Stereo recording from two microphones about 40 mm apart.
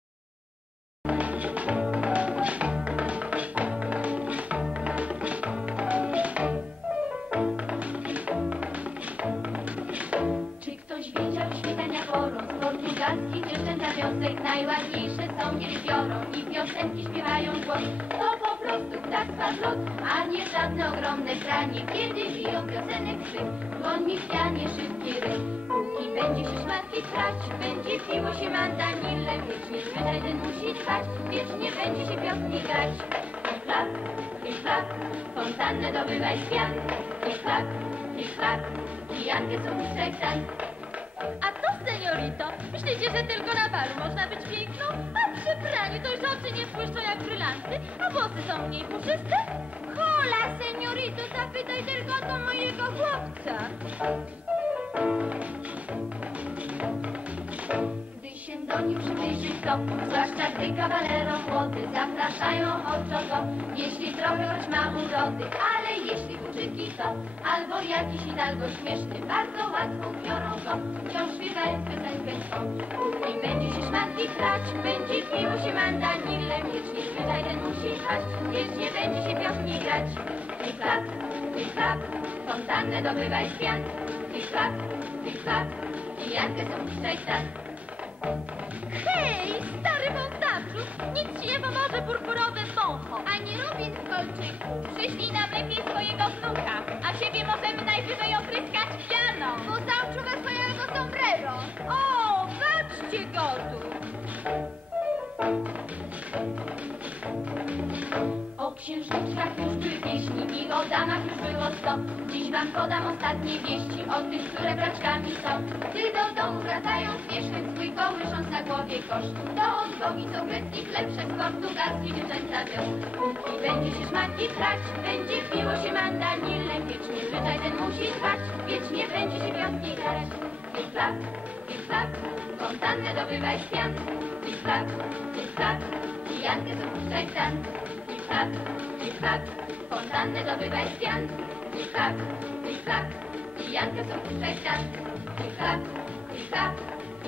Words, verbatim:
Związek najładniejsze są, kiedy biorą i piosenki śpiewają głos. To po prostu ptactwa zlot, a nie żadne ogromne pranie. Kiedy biją piosenek krzyk, dłońmi w pianie szybki ryk. Póki będzie się szmatki trać, będzie piło się mandanille. Wiecznie zwyczaj ten musi trwać, wiecznie będzie się piosenki grać. I chlap, i chlap, fontannę dobywaj z pian. I chlap, i chlap, pijankę co puszczek tań. A to, seniorito, myślicie, że tylko na balu można być piękną? A przy praniu to już oczy nie błyszczą jak brylanty, a włosy są mniej puszyste? Hola, seniorito, zapytaj tylko do mojego chłopca. Gdy się do nich przybliży kto, zwłaszcza gdy kawalero młody, zapraszają oczogo, jeśli trochę choć ma urody, ale jeśli kuczyki to, albo jakiś albo śmieszny, bardzo łatwo biorą go, wciąż śpiewając piosenkę swą. Póki będzie się szmatki trać, będzie piło się mandanille, wiecznie zwyczaj ten musi trwać, wiecznie będzie się piosenki grać. I chlap, i chlap, fontannę dobywaj z pian. I chlap, i chlap, pijankę są puszczaj tak. Hej, stary wątaczu, nic ci nie pomoże purpurowe mącho. Ani rubin w kolczyku. Przyślij nam lepiej swojego wnuka, a ciebie możemy najwyżej opryskać pianą. Bo zamczuga swojego sombrero. O, patrzcie go tu. O księżniczkach już były pieśni i o damach już było sto. Dziś wam podam ostatnie wieści o tych, które braczkami są. Gdy do domu wracają śmiesznym, swój kołysząc na głowie kosz, to od bogi co greckich lepsze z portugalskich dziewczęta wios. Póki będzie się szmatki trać, będzie piło się mandanille, wiecznie zwyczaj ten musi trwać, wiecznie będzie się piosenki grać. I chlap, i chlap, fontannę dobywaj z pian. I chlap, i chlap, pijankę co puszczaj stan. I chlap, i chlap, fontannę dobywaj z pian. I chlap, i chlap, pijankę co puszczaj stan. I chlap, i chlap,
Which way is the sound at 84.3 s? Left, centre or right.
Right.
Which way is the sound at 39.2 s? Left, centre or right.
Right.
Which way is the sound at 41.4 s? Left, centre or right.
Right.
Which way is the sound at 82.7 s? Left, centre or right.
Right.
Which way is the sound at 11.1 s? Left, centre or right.
Right.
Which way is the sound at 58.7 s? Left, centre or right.
Right.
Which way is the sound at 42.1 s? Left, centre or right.
Right.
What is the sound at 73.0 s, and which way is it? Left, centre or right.
Music, right.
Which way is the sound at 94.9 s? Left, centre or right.
Right.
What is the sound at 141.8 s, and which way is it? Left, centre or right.
Speech, right.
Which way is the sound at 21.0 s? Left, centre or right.
Right.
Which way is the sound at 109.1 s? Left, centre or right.
Right.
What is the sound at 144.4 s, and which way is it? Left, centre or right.
Music, right.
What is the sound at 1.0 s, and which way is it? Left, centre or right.
Music, right.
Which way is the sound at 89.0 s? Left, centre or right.
Right.